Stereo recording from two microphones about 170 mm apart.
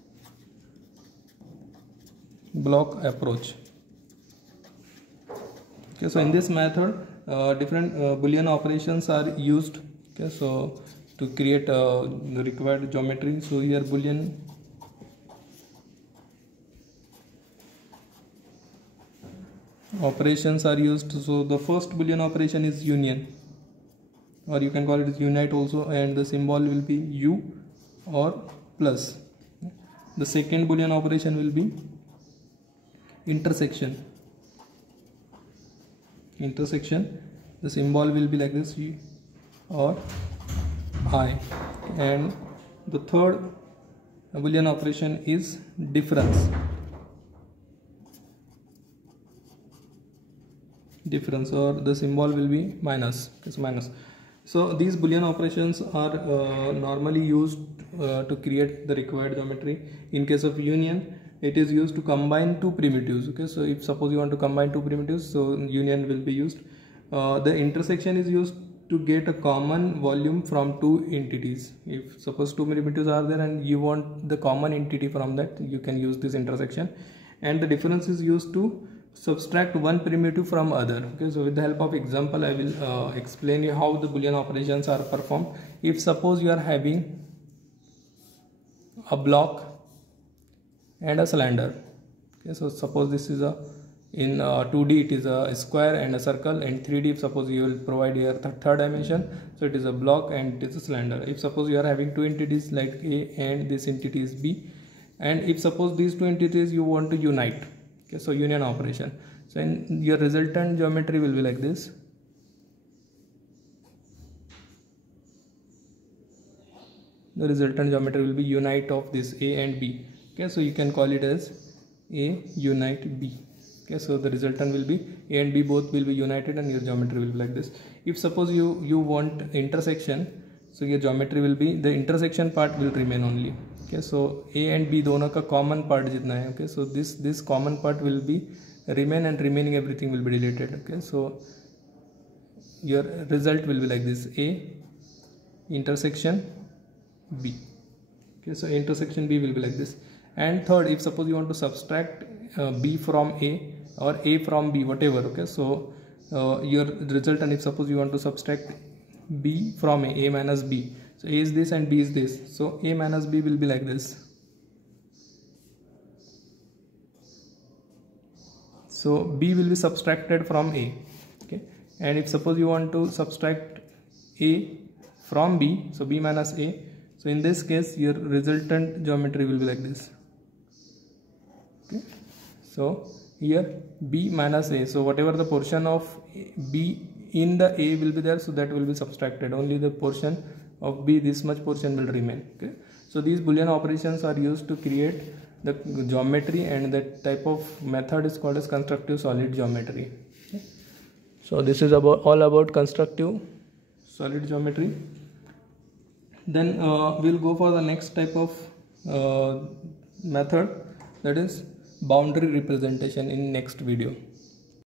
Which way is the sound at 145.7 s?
20° right (ahead or behind).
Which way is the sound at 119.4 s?
20° right (ahead or behind).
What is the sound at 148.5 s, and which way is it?
A man's voice, 30° right (ahead or behind).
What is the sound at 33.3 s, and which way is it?
Speech, 30° right (ahead or behind).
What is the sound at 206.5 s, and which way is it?
A man's voice, 40° right (ahead or behind).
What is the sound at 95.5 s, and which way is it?
Speech, 25° right (ahead or behind).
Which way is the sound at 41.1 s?
25° right (ahead or behind).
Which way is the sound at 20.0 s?
30° right (ahead or behind).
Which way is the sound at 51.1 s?
30° right (ahead or behind).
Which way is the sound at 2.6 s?
25° right (ahead or behind).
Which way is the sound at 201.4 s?
15° right (ahead or behind).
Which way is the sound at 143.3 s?
20° right (ahead or behind).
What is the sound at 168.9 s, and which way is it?
A man's voice, 15° right (ahead or behind).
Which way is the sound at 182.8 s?
20° right (ahead or behind).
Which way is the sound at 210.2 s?
15° right (ahead or behind).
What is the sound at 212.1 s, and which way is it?
Speech, 40° right (ahead or behind).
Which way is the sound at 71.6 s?
25° right (ahead or behind).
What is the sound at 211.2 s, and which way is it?
Speech, 25° right (ahead or behind).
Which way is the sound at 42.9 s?
30° right (ahead or behind).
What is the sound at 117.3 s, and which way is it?
A man's voice, 20° right (ahead or behind).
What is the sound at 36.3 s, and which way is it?
Speech, 30° right (ahead or behind).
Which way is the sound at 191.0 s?
15° right (ahead or behind).